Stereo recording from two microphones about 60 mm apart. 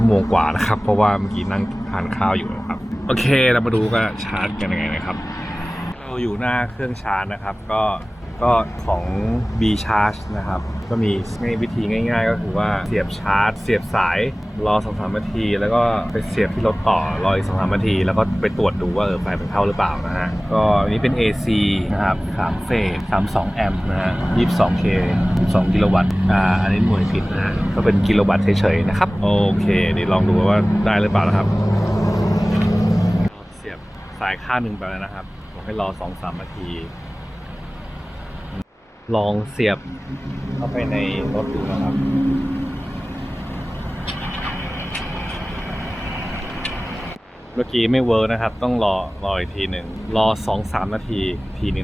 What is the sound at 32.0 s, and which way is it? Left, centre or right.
Vehicle, left.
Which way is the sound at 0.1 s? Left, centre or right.
Centre.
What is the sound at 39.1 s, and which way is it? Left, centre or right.
Speech, centre.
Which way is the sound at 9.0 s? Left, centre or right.
Centre.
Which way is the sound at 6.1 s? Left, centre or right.
Centre.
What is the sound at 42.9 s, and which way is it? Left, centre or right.
Vehicle, left.